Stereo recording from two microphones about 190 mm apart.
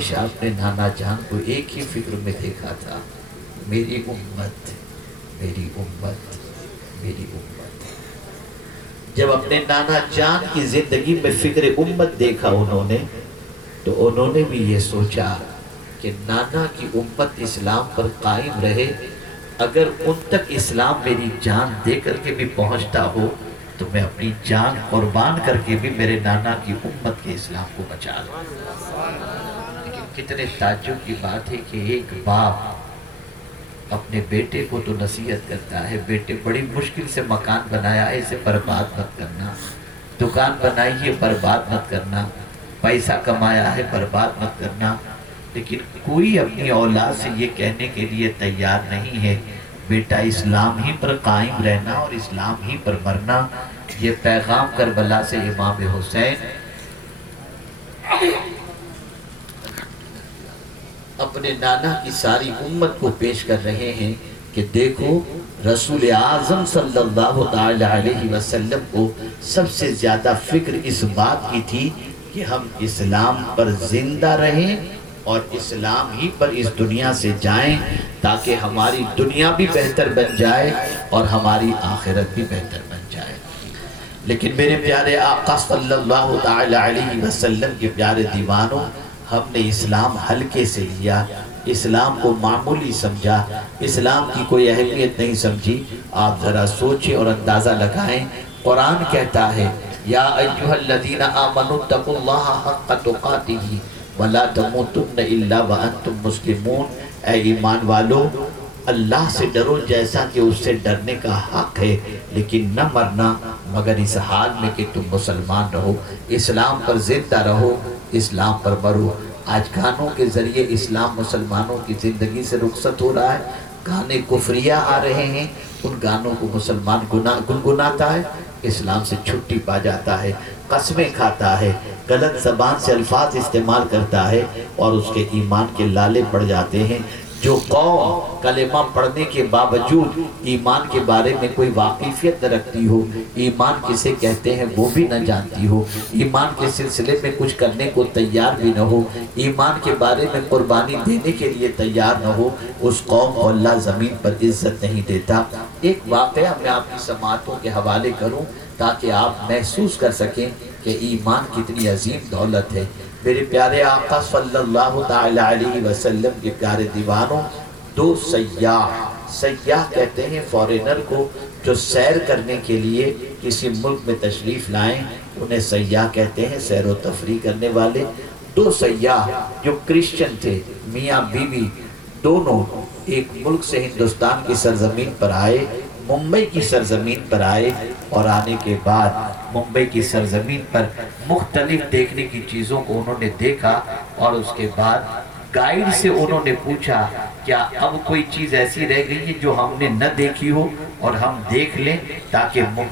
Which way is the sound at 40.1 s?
60° right (ahead or behind).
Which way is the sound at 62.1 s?
50° right (ahead or behind).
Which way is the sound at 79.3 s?
50° right (ahead or behind).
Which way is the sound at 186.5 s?
65° right (ahead or behind).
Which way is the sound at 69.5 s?
45° right (ahead or behind).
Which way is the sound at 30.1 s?
60° right (ahead or behind).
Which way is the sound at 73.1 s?
50° right (ahead or behind).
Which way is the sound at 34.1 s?
60° right (ahead or behind).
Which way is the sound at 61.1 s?
50° right (ahead or behind).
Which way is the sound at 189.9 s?
65° right (ahead or behind).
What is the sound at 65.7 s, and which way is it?
A man's voice, 50° right (ahead or behind).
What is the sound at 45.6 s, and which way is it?
A man's voice, 60° right (ahead or behind).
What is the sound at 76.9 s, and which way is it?
Speech, 50° right (ahead or behind).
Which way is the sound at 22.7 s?
60° right (ahead or behind).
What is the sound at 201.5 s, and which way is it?
Speech, 65° right (ahead or behind).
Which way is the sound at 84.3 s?
55° right (ahead or behind).